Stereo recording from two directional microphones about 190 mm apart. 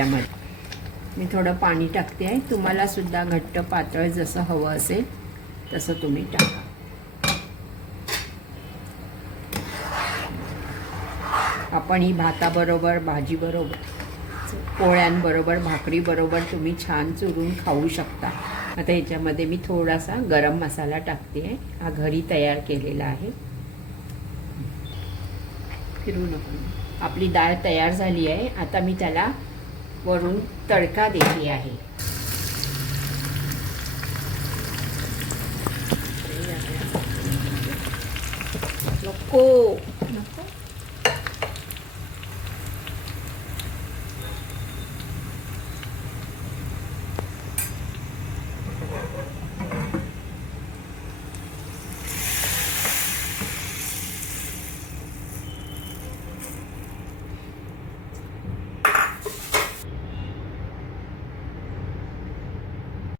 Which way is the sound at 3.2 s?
50° right (ahead or behind).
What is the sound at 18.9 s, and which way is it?
A woman's voice, 45° right (ahead or behind).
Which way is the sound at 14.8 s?
55° right (ahead or behind).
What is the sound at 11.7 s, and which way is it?
A woman's voice, 50° right (ahead or behind).